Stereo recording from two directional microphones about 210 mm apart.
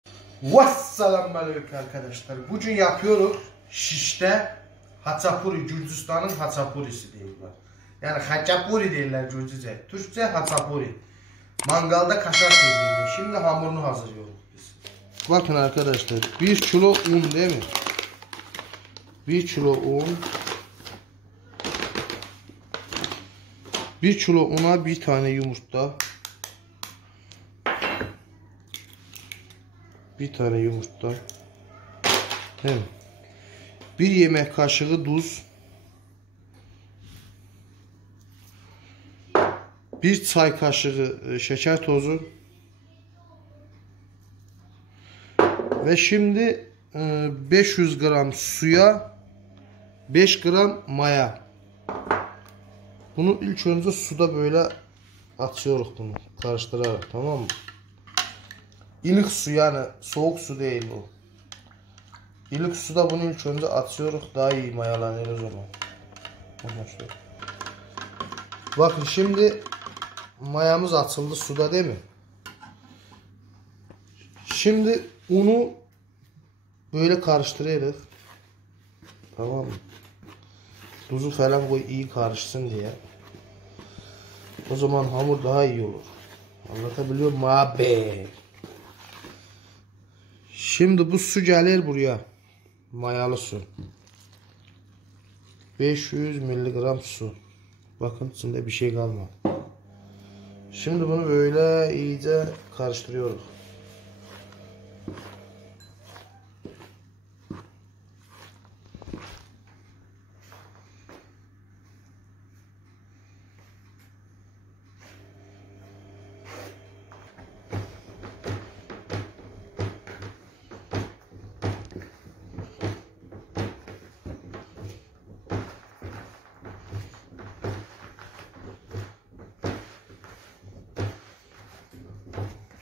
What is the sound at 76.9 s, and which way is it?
A man's voice, 45° right (ahead or behind).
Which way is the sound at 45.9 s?
45° right (ahead or behind).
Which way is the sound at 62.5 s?
15° right (ahead or behind).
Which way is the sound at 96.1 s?
25° right (ahead or behind).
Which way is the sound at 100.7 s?
25° right (ahead or behind).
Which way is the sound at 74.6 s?
35° right (ahead or behind).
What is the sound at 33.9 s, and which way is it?
A man's voice, 50° right (ahead or behind).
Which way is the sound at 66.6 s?
10° right (ahead or behind).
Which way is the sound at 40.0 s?
50° right (ahead or behind).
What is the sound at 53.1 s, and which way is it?
Speech, 40° right (ahead or behind).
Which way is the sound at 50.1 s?
45° right (ahead or behind).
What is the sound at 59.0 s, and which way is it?
Speech, 10° right (ahead or behind).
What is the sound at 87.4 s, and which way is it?
Speech, 25° right (ahead or behind).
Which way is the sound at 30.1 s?
50° right (ahead or behind).